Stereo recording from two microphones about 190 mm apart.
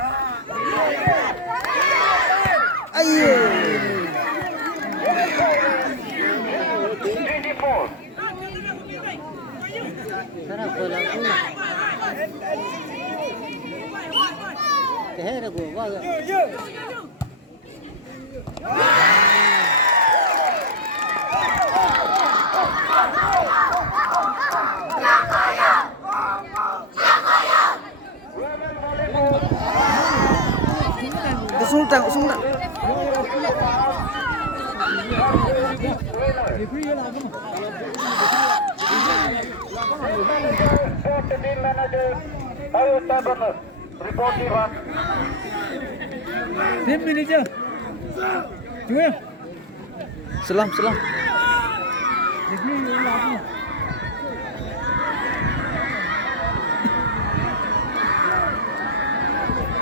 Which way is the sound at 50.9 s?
75° right (ahead or behind).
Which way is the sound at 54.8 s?
75° right (ahead or behind).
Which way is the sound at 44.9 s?
70° right (ahead or behind).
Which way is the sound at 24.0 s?
10° right (ahead or behind).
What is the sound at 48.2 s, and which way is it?
A man's voice, 75° right (ahead or behind).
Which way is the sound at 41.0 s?
55° left (ahead or behind).